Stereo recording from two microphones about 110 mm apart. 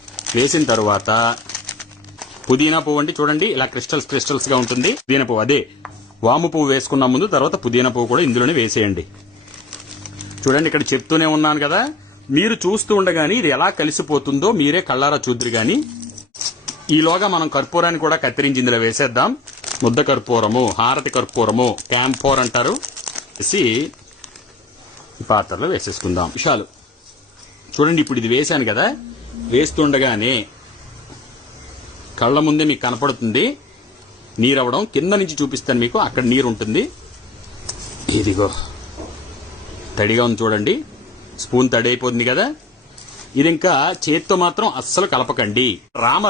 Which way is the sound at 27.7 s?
55° left (ahead or behind).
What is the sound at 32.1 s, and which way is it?
Speech, 60° left (ahead or behind).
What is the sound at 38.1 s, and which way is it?
Speech, 40° left (ahead or behind).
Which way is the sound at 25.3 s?
35° left (ahead or behind).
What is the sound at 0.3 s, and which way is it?
Speech, 35° left (ahead or behind).